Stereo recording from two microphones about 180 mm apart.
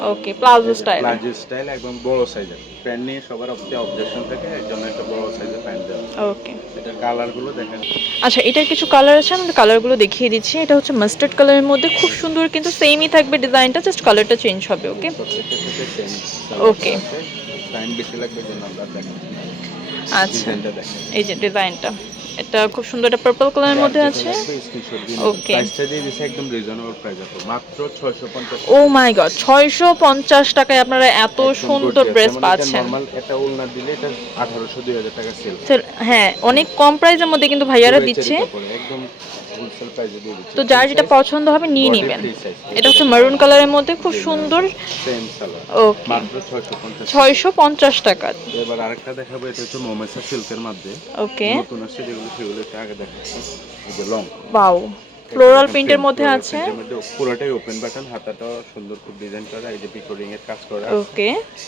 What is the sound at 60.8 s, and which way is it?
Speech, 5° left (ahead or behind).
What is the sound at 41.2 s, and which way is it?
Speech, 15° left (ahead or behind).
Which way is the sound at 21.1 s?
5° left (ahead or behind).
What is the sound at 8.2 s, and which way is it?
Speech, centre (ahead or behind).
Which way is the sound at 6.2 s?
5° left (ahead or behind).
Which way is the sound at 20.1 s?
20° left (ahead or behind).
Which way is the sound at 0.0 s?
5° left (ahead or behind).